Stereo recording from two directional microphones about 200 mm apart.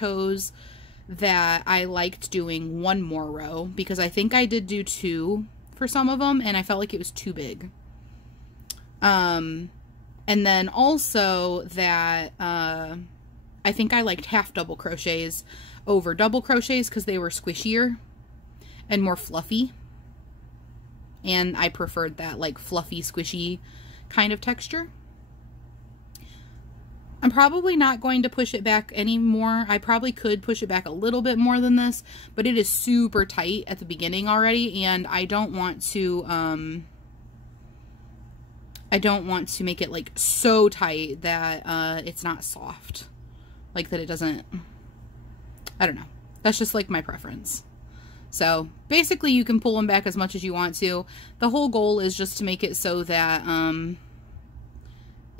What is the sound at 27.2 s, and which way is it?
A woman's voice, 25° left (ahead or behind).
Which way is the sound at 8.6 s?
25° left (ahead or behind).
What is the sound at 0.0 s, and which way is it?
Speech, 30° left (ahead or behind).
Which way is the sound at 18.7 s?
25° left (ahead or behind).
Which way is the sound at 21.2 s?
25° left (ahead or behind).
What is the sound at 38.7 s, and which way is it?
A woman's voice, 30° left (ahead or behind).